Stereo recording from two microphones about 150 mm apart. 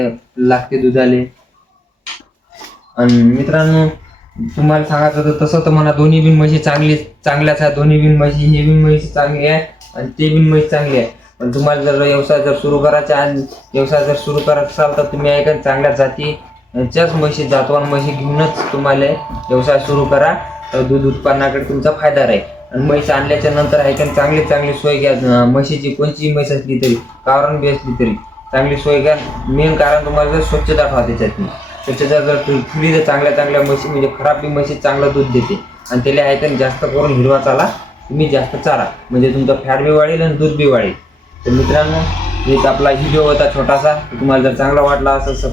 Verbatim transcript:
लागते दुधाले. आणि मित्रांनो तुम्हाला सांगायचं तर तसं तर म्हणा दोन्ही बिन म्हशी चांगली चांगल्याच आहे. दोन्ही बिन म्हशी ही बिन म्हशी चांगली आहे आणि ते बिन म्हशी चांगली आहे. पण तुम्हाला जर व्यवसाय जर सुरू करायचा आणि व्यवसाय जर सुरू करत असाल तर तुम्ही ऐका चांगल्या जातीच्याच म्हशी जातवान म्हशी घेऊनच तुम्हाला व्यवसाय सुरू करा. तर दूध उत्पादनाकडे तुमचा फायदा राहील. आणि म्हैस आणल्याच्या नंतर ऐका चांगली चांगली सोय घ्या म्हशीची. कोणतीही म्हैस असली तरी गावरान बी असली तरी चांगली सोय घ्या. मेन कारण तुम्हाला जर स्वच्छता ठेवा त्याच्यातली. स्वच्छता जर ठेवली तर चांगल्या चांगल्या म्हशी म्हणजे खराब बी म्हशी चांगलं दूध देते. आणि त्याला ऐका जास्त करून हिरवा चाला तुम्ही जास्त चारा म्हणजे तुमचा फॅट बी वाढेल आणि दूध बी वाढेल. तर मित्रांनो एक आपला व्हिडिओ होता छोटासा. तुम्हाला जर चांगला वाटला असं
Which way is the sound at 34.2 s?
Centre (ahead or behind).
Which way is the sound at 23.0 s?
5° left (ahead or behind).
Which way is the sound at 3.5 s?
5° right (ahead or behind).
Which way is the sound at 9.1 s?
20° left (ahead or behind).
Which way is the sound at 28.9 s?
5° left (ahead or behind).